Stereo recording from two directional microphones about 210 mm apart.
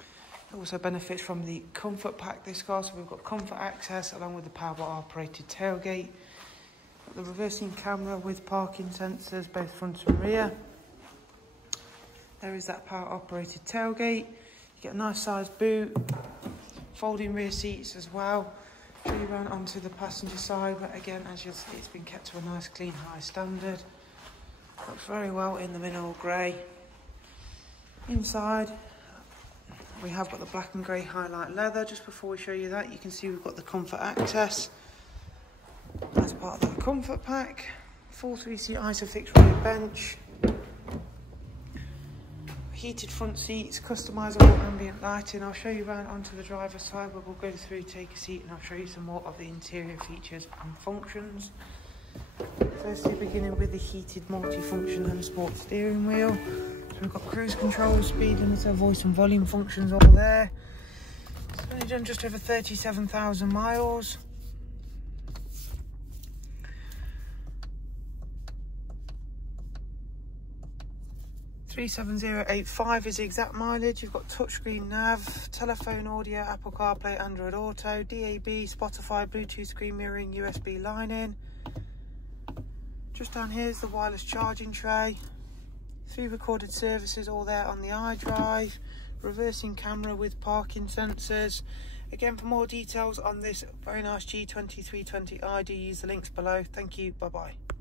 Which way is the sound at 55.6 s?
10° left (ahead or behind).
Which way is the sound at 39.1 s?
15° right (ahead or behind).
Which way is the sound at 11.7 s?
10° right (ahead or behind).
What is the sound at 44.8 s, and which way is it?
Speech, 5° right (ahead or behind).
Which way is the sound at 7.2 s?
10° right (ahead or behind).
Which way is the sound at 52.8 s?
15° right (ahead or behind).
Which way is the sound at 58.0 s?
30° left (ahead or behind).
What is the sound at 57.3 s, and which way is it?
Speech, centre (ahead or behind).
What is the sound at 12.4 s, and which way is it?
Speech, 10° right (ahead or behind).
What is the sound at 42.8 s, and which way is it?
Speech, centre (ahead or behind).